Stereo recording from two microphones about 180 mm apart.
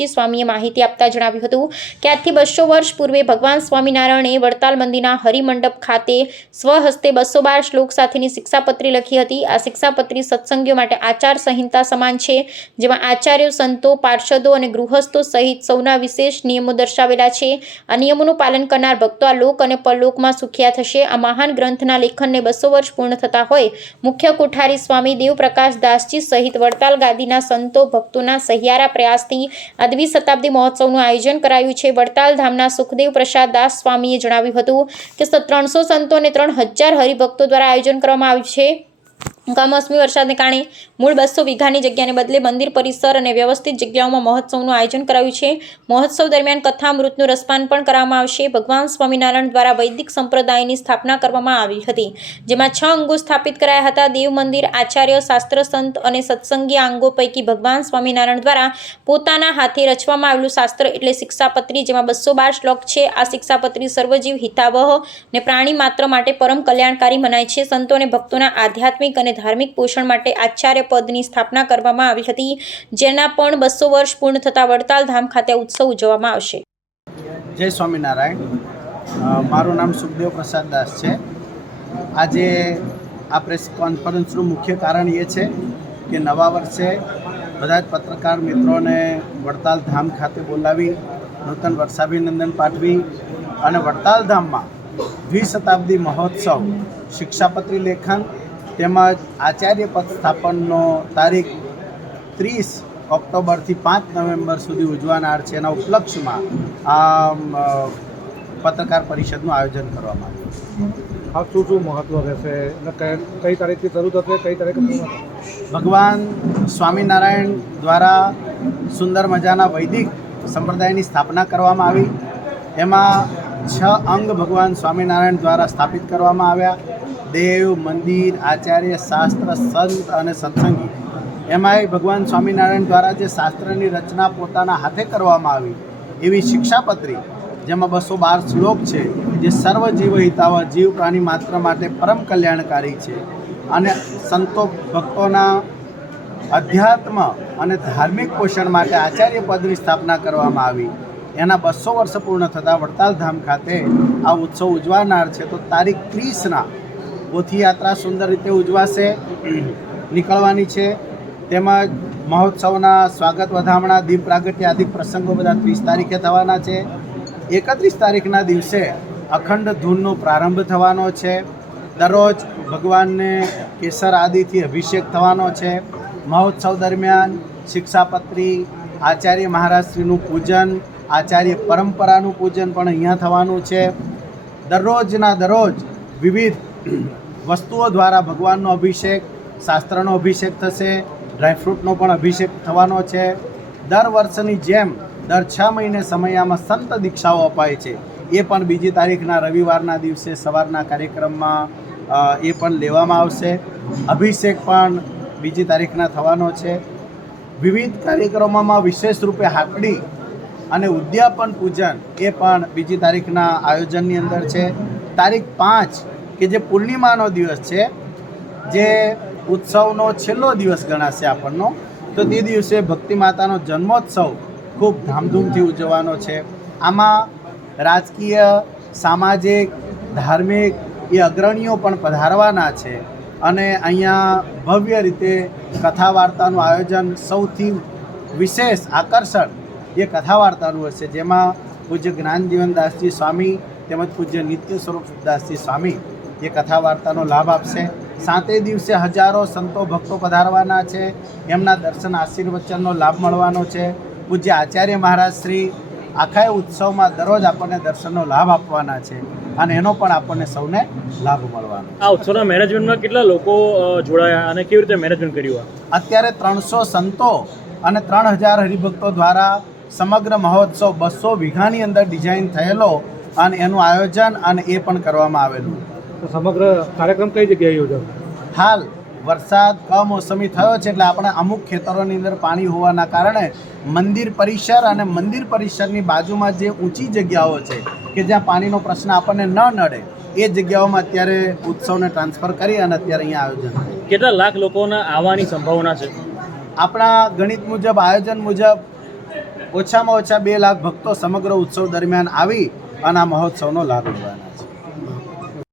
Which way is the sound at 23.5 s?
10° right (ahead or behind).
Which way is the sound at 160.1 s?
10° left (ahead or behind).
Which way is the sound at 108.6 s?
10° left (ahead or behind).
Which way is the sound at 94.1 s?
10° left (ahead or behind).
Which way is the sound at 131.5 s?
10° left (ahead or behind).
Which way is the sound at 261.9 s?
5° left (ahead or behind).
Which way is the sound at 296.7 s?
10° left (ahead or behind).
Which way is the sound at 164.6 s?
10° left (ahead or behind).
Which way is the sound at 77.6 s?
10° left (ahead or behind).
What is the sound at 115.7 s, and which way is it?
Speech, 10° left (ahead or behind).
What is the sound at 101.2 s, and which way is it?
Speech, 10° left (ahead or behind).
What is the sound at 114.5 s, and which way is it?
Speech, 45° right (ahead or behind).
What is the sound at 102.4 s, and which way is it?
Speech, 10° left (ahead or behind).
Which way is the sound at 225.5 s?
10° left (ahead or behind).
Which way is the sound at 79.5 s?
10° left (ahead or behind).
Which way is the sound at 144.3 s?
10° left (ahead or behind).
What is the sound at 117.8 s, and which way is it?
Speech, 10° left (ahead or behind).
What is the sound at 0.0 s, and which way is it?
A woman's voice, 10° right (ahead or behind).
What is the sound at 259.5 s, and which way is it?
A man's voice, 15° left (ahead or behind).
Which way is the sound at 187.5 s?
10° left (ahead or behind).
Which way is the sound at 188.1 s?
10° left (ahead or behind).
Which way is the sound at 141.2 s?
10° left (ahead or behind).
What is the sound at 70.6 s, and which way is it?
Speech, 5° right (ahead or behind).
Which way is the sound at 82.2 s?
10° left (ahead or behind).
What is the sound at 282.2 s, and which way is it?
A man's voice, 10° left (ahead or behind).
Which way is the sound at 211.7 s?
10° left (ahead or behind).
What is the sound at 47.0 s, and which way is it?
A woman's voice, 5° right (ahead or behind).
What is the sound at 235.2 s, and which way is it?
Speech, 10° left (ahead or behind).